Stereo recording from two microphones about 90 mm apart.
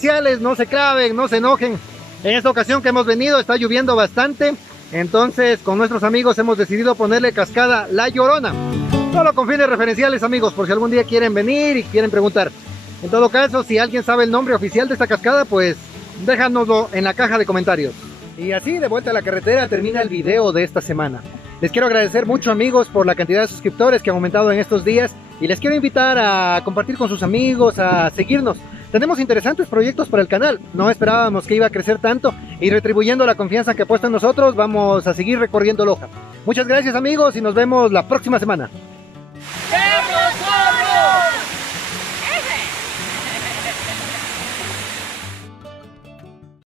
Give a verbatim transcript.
No se claven, no se enojen. En esta ocasión que hemos venido está lloviendo bastante, entonces con nuestros amigos hemos decidido ponerle cascada La Llorona, solo con fines referenciales, amigos, por si algún día quieren venir y quieren preguntar. En todo caso, si alguien sabe el nombre oficial de esta cascada, pues déjanoslo en la caja de comentarios. Y así, de vuelta a la carretera, termina el video de esta semana. Les quiero agradecer mucho, amigos, por la cantidad de suscriptores que han aumentado en estos días, y les quiero invitar a compartir con sus amigos, a seguirnos. Tenemos interesantes proyectos para el canal, no esperábamos que iba a crecer tanto, y retribuyendo la confianza que ha puesto en nosotros, vamos a seguir recorriendo Loja. Muchas gracias, amigos, y nos vemos la próxima semana.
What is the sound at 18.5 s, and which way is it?
Speech, 20° left (ahead or behind).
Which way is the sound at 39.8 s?
5° right (ahead or behind).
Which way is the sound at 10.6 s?
5° left (ahead or behind).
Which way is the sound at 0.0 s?
Centre (ahead or behind).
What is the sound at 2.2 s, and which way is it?
Speech, 10° left (ahead or behind).